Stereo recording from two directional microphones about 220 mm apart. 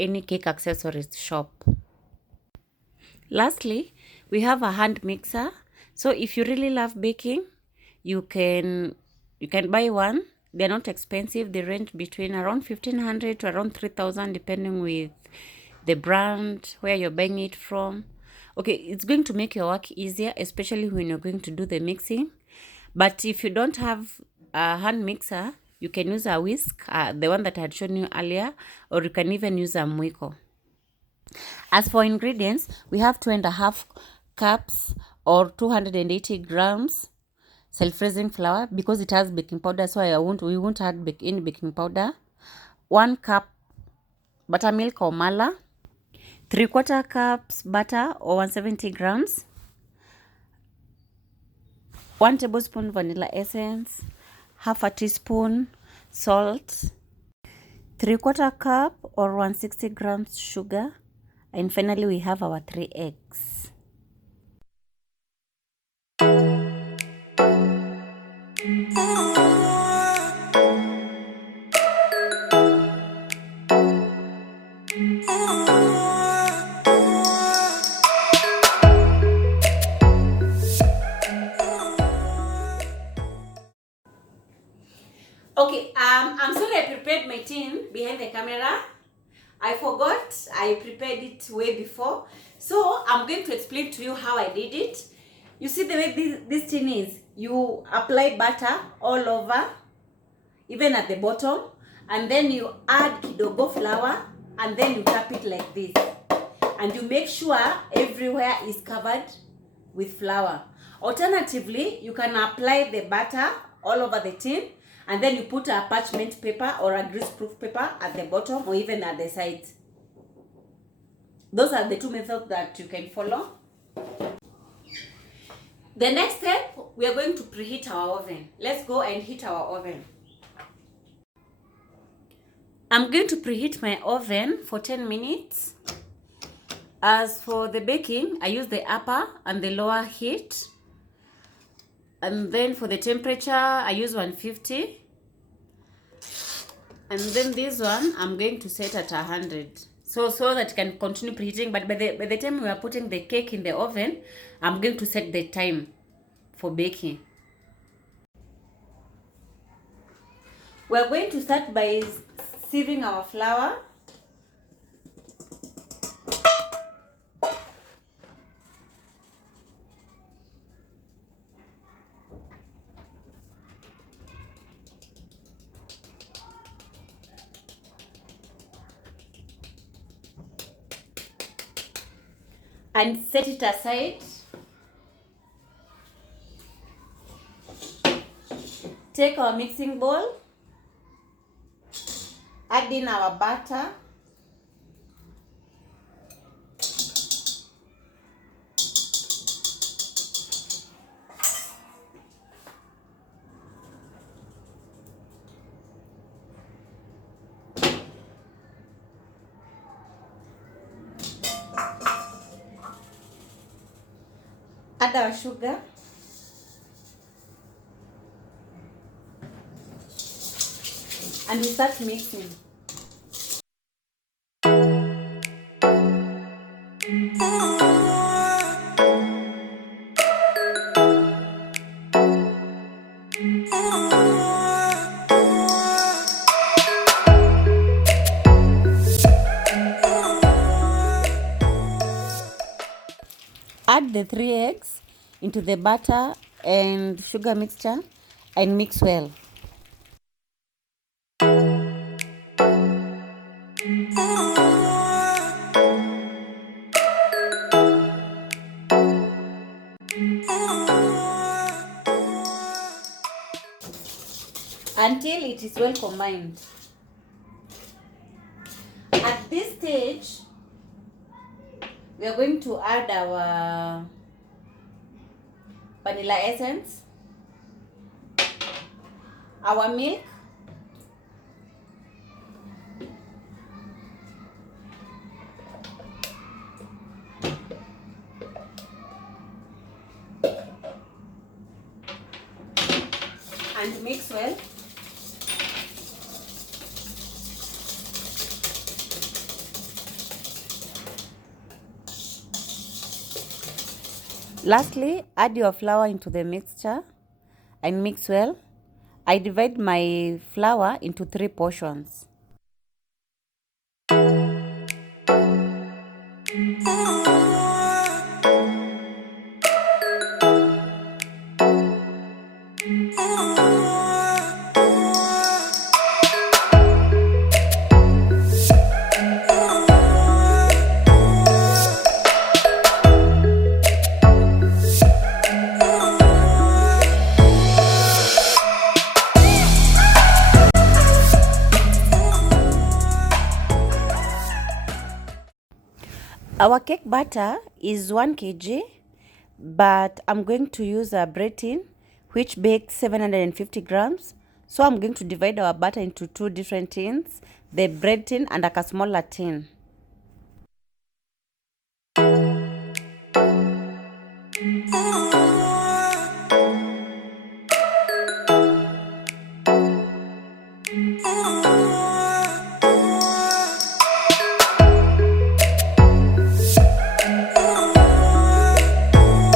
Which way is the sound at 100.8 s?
15° right (ahead or behind).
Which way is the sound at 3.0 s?
5° right (ahead or behind).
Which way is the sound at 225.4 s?
Centre (ahead or behind).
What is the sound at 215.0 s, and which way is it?
A woman's voice, 15° right (ahead or behind).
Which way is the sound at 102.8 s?
10° right (ahead or behind).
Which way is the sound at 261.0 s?
Centre (ahead or behind).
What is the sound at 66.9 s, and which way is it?
Music, centre (ahead or behind).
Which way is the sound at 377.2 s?
Centre (ahead or behind).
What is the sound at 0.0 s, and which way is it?
Speech, centre (ahead or behind).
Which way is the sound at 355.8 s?
5° right (ahead or behind).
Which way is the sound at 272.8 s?
20° right (ahead or behind).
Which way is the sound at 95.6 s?
Centre (ahead or behind).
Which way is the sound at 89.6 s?
Centre (ahead or behind).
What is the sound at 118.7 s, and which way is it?
A woman's voice, 10° right (ahead or behind).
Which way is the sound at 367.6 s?
Centre (ahead or behind).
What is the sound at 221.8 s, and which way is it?
A woman's voice, 15° right (ahead or behind).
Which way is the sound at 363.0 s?
Centre (ahead or behind).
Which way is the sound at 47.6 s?
5° right (ahead or behind).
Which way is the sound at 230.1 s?
Centre (ahead or behind).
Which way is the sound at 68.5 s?
Centre (ahead or behind).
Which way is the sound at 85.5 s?
Centre (ahead or behind).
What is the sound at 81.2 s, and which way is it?
Music, centre (ahead or behind).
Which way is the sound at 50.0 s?
10° right (ahead or behind).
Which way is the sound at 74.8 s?
Centre (ahead or behind).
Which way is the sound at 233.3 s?
Centre (ahead or behind).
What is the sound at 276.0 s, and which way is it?
Speech, 20° right (ahead or behind).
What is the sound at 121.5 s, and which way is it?
A woman's voice, 10° right (ahead or behind).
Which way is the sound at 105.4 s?
15° right (ahead or behind).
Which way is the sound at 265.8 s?
20° right (ahead or behind).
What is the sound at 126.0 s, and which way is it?
Speech, centre (ahead or behind).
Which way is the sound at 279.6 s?
15° right (ahead or behind).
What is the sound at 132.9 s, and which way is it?
Speech, centre (ahead or behind).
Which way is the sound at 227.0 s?
Centre (ahead or behind).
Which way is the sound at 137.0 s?
10° left (ahead or behind).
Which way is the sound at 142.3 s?
10° left (ahead or behind).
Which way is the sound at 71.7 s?
Centre (ahead or behind).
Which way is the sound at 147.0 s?
15° left (ahead or behind).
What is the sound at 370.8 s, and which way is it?
Music, centre (ahead or behind).